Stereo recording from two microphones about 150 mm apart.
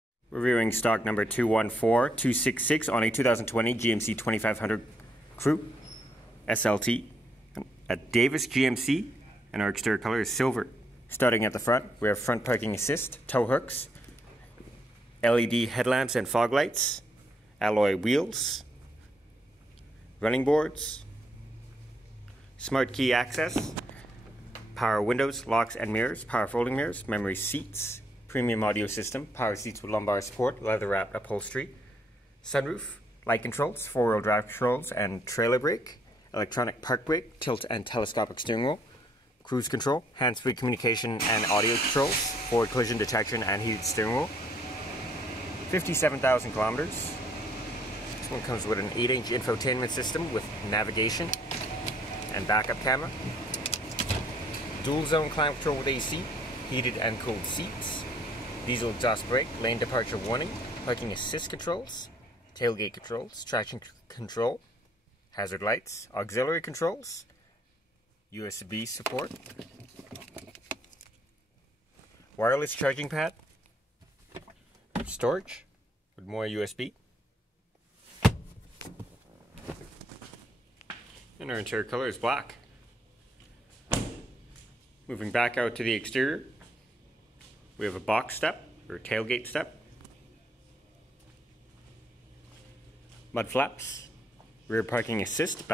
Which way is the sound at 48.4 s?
25° left (ahead or behind).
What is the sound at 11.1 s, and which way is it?
Speech, 15° left (ahead or behind).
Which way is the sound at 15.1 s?
5° left (ahead or behind).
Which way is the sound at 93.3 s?
15° left (ahead or behind).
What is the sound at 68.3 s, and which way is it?
Speech, 20° left (ahead or behind).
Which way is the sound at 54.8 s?
30° left (ahead or behind).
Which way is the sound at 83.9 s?
15° right (ahead or behind).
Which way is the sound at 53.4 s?
50° left (ahead or behind).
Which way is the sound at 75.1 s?
5° right (ahead or behind).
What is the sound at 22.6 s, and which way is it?
Speech, 5° left (ahead or behind).